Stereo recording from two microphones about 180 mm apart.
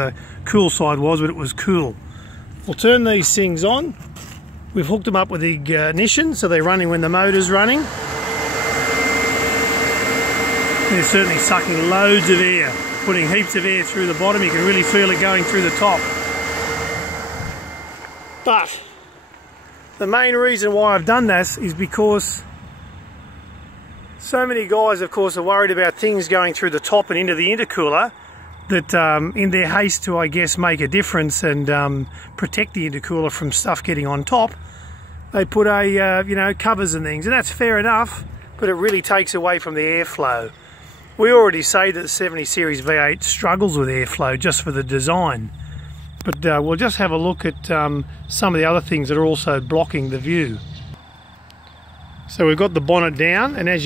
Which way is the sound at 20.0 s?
20° left (ahead or behind).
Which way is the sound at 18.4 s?
40° left (ahead or behind).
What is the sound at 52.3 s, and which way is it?
Speech, centre (ahead or behind).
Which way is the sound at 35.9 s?
15° left (ahead or behind).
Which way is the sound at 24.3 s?
15° left (ahead or behind).